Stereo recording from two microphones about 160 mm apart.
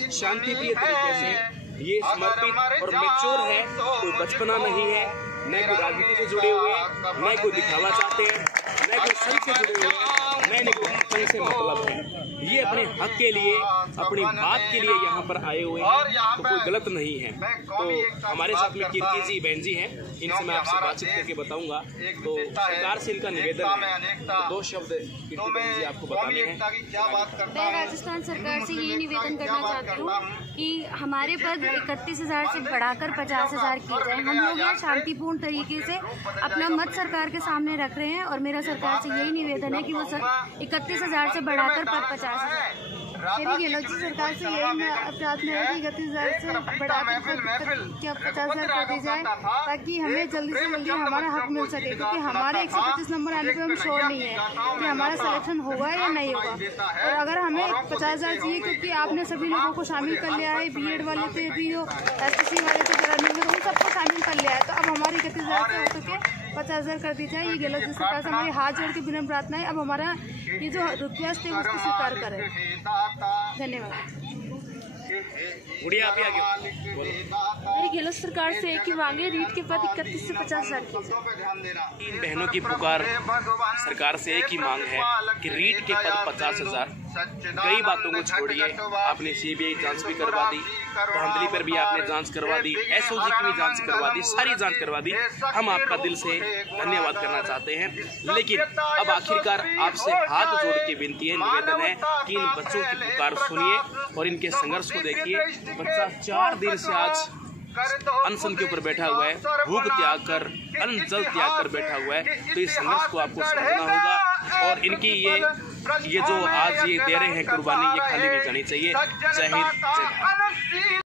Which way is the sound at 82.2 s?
10° left (ahead or behind).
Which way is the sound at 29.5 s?
45° right (ahead or behind).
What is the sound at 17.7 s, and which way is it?
A man's voice, 35° right (ahead or behind).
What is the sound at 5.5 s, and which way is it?
A man's voice, 40° right (ahead or behind).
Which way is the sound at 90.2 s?
10° left (ahead or behind).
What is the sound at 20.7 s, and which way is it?
A man's voice, 35° right (ahead or behind).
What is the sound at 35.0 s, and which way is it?
Speech, 15° right (ahead or behind).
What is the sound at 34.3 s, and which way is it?
A man's voice, 35° right (ahead or behind).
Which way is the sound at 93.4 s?
Centre (ahead or behind).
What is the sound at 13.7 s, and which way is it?
A man's voice, 40° right (ahead or behind).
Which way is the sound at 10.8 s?
60° left (ahead or behind).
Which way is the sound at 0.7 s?
30° right (ahead or behind).